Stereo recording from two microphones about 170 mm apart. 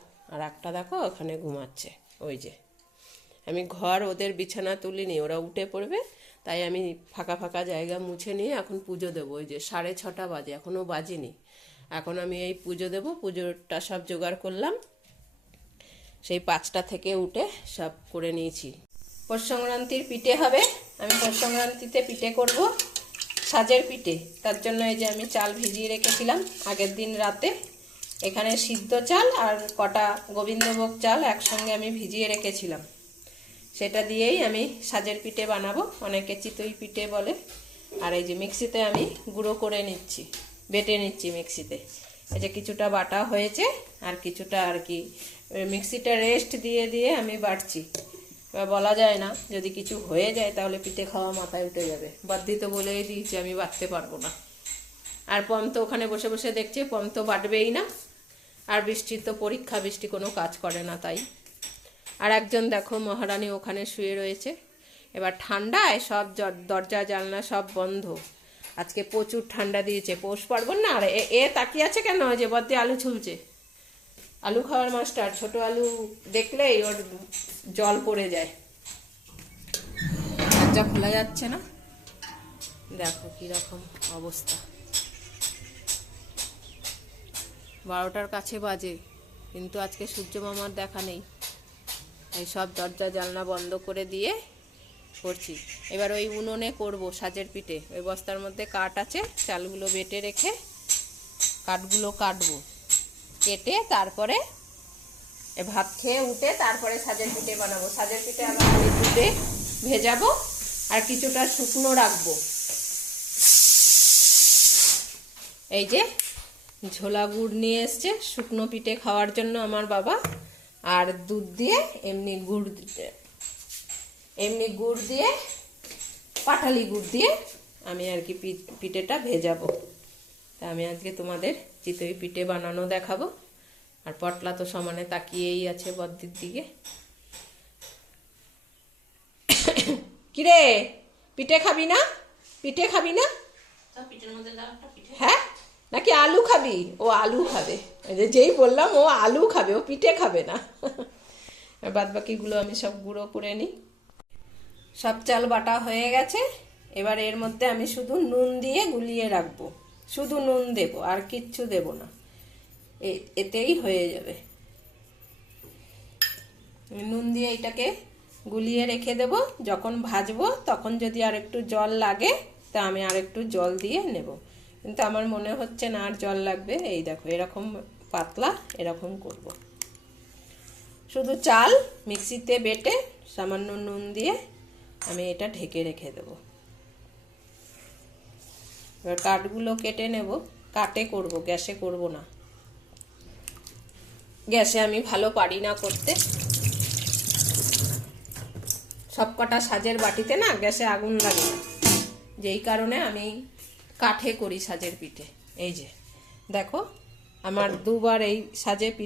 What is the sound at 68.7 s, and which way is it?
Speech, 20° left (ahead or behind).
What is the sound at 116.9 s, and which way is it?
Speech, centre (ahead or behind).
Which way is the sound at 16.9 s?
5° right (ahead or behind).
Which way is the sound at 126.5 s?
15° left (ahead or behind).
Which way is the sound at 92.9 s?
15° right (ahead or behind).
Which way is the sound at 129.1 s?
15° left (ahead or behind).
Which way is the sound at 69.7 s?
5° left (ahead or behind).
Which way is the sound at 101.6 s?
Centre (ahead or behind).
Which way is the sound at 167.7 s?
Centre (ahead or behind).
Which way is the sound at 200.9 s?
15° left (ahead or behind).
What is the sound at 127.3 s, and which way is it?
Speech, centre (ahead or behind).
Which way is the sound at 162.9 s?
10° left (ahead or behind).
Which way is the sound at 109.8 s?
Centre (ahead or behind).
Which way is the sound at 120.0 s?
15° left (ahead or behind).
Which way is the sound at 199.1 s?
20° left (ahead or behind).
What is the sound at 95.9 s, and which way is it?
Speech, centre (ahead or behind).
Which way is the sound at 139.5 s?
Centre (ahead or behind).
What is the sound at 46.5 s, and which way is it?
Speech, 5° left (ahead or behind).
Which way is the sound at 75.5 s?
15° left (ahead or behind).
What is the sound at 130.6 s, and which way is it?
Speech, centre (ahead or behind).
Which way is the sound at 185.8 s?
Centre (ahead or behind).